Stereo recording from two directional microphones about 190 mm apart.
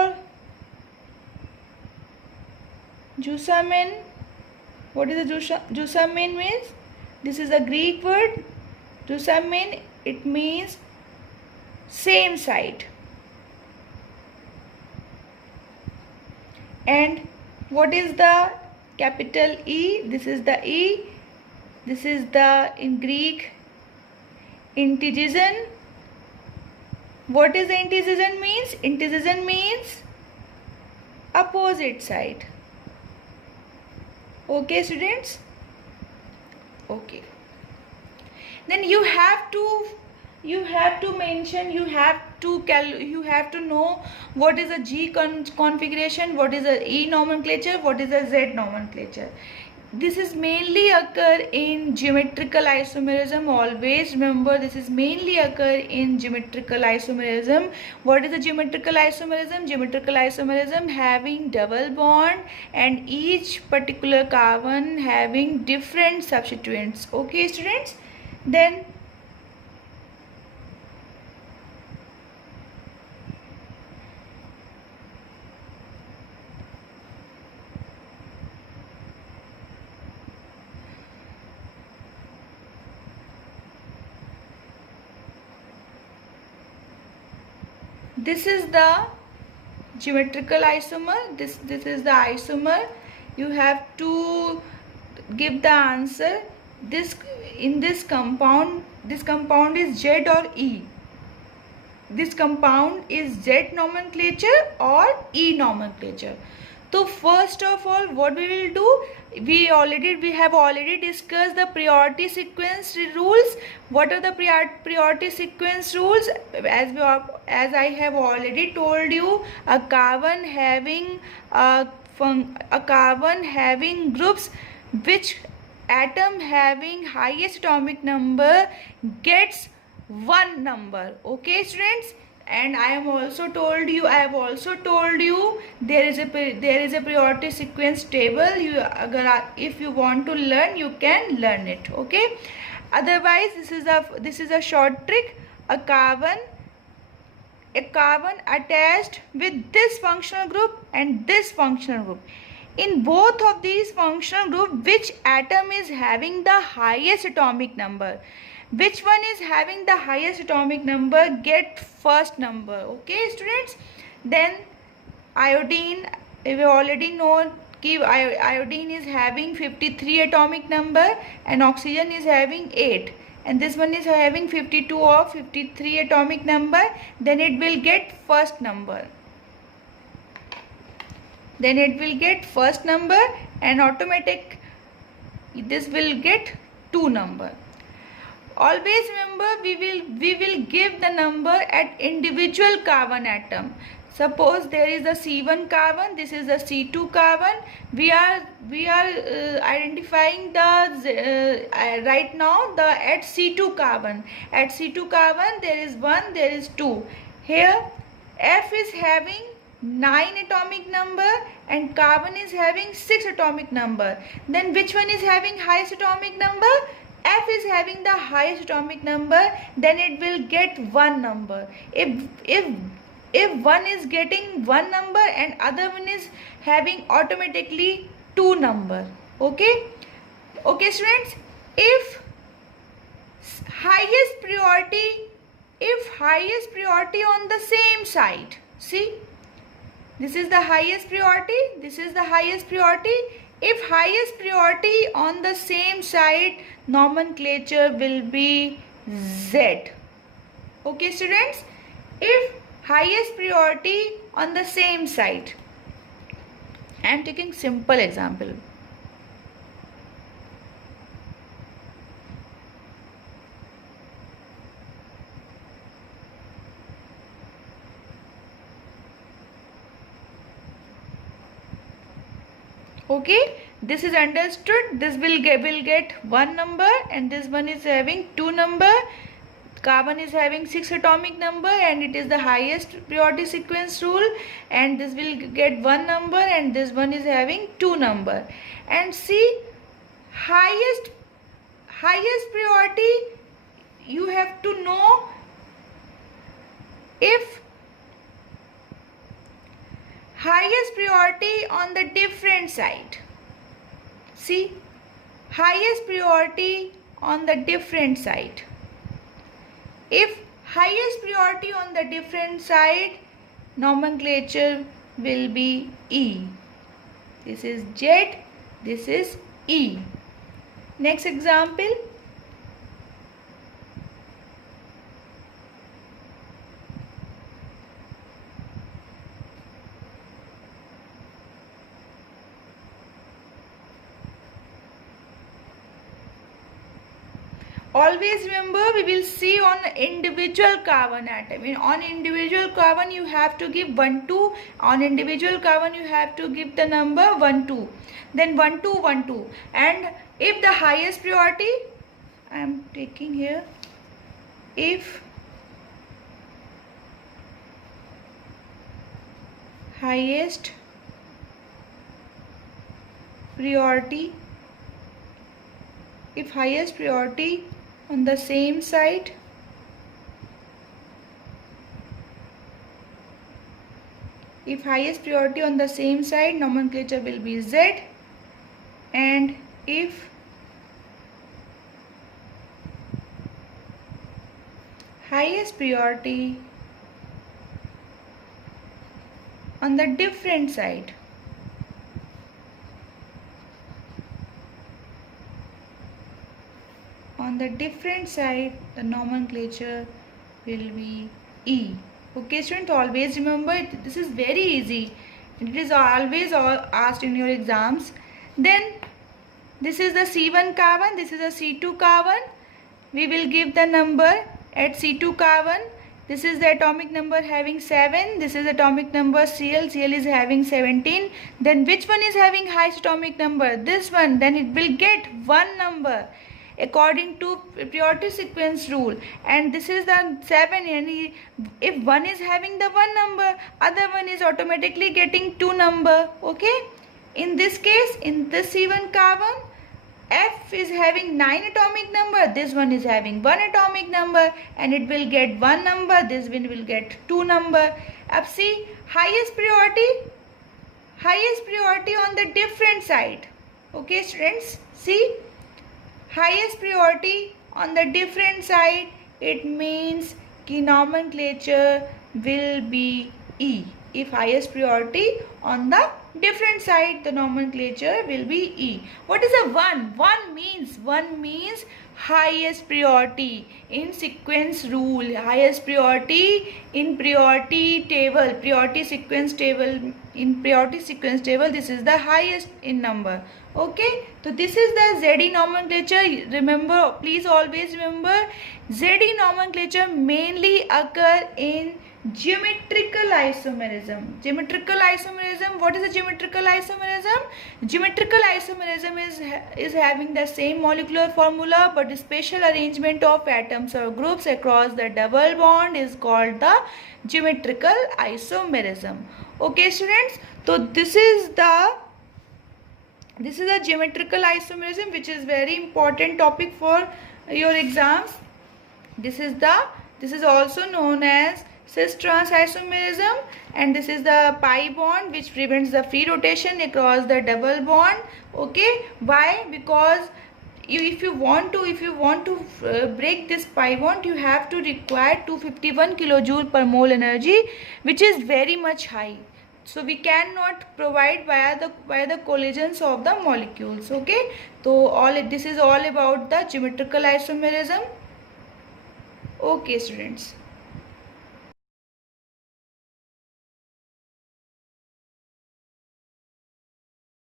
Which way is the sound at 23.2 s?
45° right (ahead or behind).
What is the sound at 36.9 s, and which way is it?
A woman's voice, 50° right (ahead or behind).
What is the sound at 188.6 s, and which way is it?
A woman's voice, 55° right (ahead or behind).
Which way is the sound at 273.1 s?
45° right (ahead or behind).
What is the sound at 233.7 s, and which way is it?
A woman's voice, 55° right (ahead or behind).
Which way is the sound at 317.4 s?
50° right (ahead or behind).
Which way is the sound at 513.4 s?
40° right (ahead or behind).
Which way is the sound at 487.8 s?
55° right (ahead or behind).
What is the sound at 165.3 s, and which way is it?
A woman's voice, 55° right (ahead or behind).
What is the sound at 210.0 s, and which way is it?
A woman's voice, 50° right (ahead or behind).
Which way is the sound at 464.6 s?
50° right (ahead or behind).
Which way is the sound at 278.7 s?
50° right (ahead or behind).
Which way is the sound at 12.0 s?
40° right (ahead or behind).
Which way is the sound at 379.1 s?
50° right (ahead or behind).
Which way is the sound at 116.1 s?
55° right (ahead or behind).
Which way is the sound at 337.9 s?
45° right (ahead or behind).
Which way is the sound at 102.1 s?
55° right (ahead or behind).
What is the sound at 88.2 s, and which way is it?
A woman's voice, 50° right (ahead or behind).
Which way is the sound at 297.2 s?
55° right (ahead or behind).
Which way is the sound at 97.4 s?
50° right (ahead or behind).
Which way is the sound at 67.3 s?
50° right (ahead or behind).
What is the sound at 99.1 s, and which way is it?
A woman's voice, 55° right (ahead or behind).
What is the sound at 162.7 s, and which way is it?
A woman's voice, 55° right (ahead or behind).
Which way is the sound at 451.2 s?
50° right (ahead or behind).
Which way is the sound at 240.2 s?
55° right (ahead or behind).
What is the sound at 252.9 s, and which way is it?
A woman's voice, 50° right (ahead or behind).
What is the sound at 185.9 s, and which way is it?
A woman's voice, 55° right (ahead or behind).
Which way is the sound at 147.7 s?
55° right (ahead or behind).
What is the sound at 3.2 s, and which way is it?
A woman's voice, 40° right (ahead or behind).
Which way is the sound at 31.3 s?
40° right (ahead or behind).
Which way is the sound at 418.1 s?
55° right (ahead or behind).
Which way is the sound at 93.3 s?
50° right (ahead or behind).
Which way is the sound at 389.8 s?
55° right (ahead or behind).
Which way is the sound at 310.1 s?
55° right (ahead or behind).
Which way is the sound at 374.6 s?
50° right (ahead or behind).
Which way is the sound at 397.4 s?
50° right (ahead or behind).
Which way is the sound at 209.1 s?
50° right (ahead or behind).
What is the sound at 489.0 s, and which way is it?
A woman's voice, 55° right (ahead or behind).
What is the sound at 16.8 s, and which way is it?
A woman's voice, 40° right (ahead or behind).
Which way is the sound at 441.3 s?
50° right (ahead or behind).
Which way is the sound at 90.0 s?
55° right (ahead or behind).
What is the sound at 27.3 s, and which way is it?
A woman's voice, 40° right (ahead or behind).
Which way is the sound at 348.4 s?
55° right (ahead or behind).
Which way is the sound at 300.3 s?
55° right (ahead or behind).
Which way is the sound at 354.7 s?
50° right (ahead or behind).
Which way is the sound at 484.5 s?
45° right (ahead or behind).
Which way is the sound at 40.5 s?
40° right (ahead or behind).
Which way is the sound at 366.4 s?
50° right (ahead or behind).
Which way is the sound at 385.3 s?
50° right (ahead or behind).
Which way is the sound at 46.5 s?
50° right (ahead or behind).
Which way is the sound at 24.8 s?
40° right (ahead or behind).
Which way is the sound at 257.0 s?
50° right (ahead or behind).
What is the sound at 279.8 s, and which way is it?
A woman's voice, 50° right (ahead or behind).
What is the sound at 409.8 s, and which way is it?
A woman's voice, 55° right (ahead or behind).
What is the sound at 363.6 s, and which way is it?
A woman's voice, 50° right (ahead or behind).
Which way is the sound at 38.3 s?
55° right (ahead or behind).